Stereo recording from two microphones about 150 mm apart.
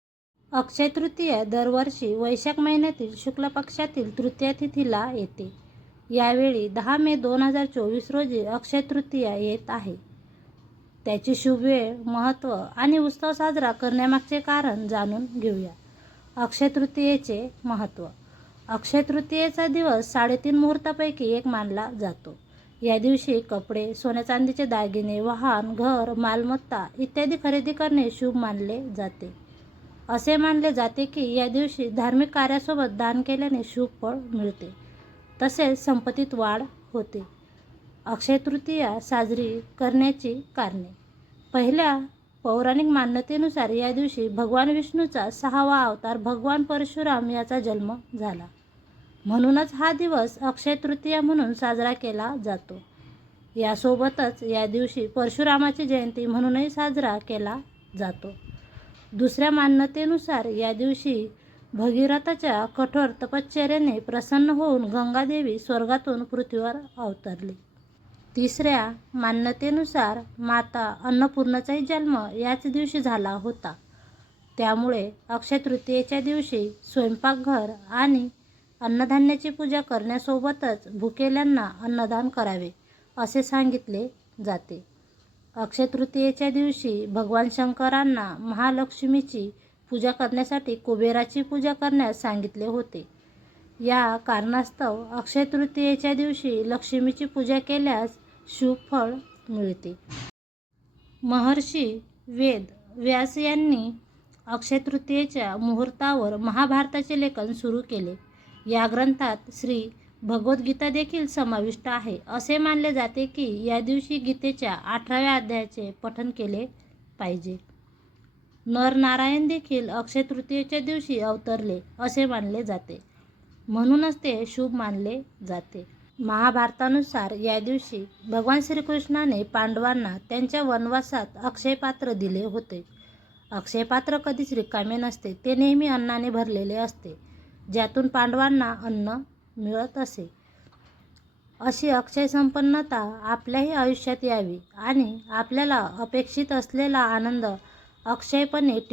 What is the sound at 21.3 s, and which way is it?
A woman's voice, 15° right (ahead or behind).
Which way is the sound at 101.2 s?
10° right (ahead or behind).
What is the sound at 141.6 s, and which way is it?
A woman's voice, 15° right (ahead or behind).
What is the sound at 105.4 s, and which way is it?
A woman's voice, 5° right (ahead or behind).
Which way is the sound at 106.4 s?
5° right (ahead or behind).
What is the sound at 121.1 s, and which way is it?
A woman's voice, 10° right (ahead or behind).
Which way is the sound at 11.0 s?
15° right (ahead or behind).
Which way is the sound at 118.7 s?
5° right (ahead or behind).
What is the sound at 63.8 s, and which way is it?
A woman's voice, 15° right (ahead or behind).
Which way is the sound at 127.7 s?
15° right (ahead or behind).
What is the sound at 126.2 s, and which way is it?
A woman's voice, 20° right (ahead or behind).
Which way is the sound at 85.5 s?
15° right (ahead or behind).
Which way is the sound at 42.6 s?
15° right (ahead or behind).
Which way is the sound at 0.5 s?
20° right (ahead or behind).